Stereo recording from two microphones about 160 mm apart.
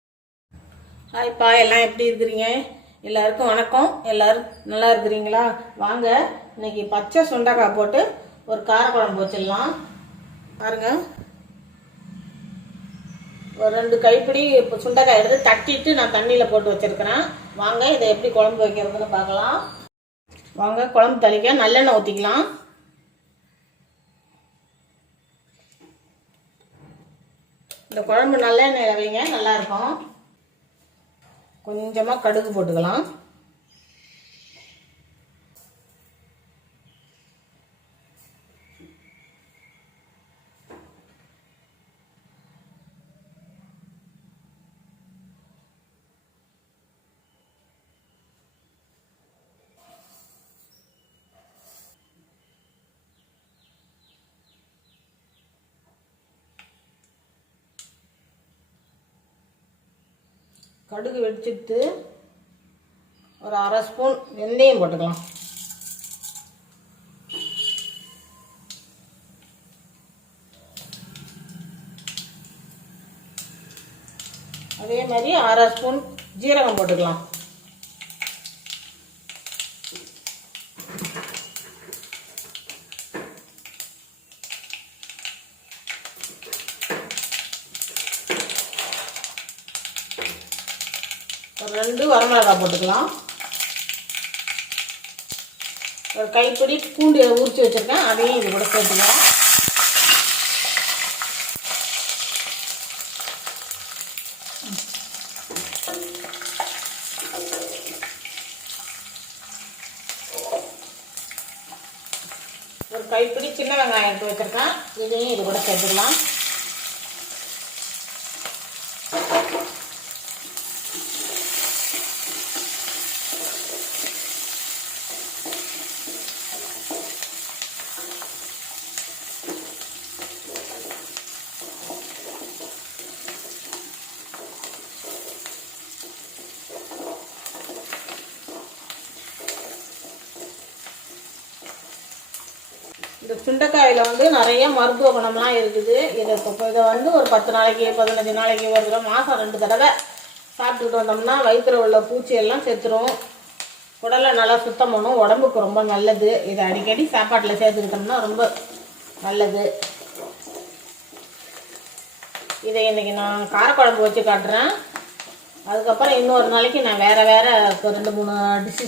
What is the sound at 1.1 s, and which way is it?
A man's voice, 75° right (ahead or behind).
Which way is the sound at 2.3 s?
30° right (ahead or behind).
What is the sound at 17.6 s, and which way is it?
A woman's voice, 35° right (ahead or behind).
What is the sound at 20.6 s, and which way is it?
A woman's voice, 40° right (ahead or behind).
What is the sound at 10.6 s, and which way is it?
A man's voice, 65° right (ahead or behind).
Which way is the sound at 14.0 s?
30° right (ahead or behind).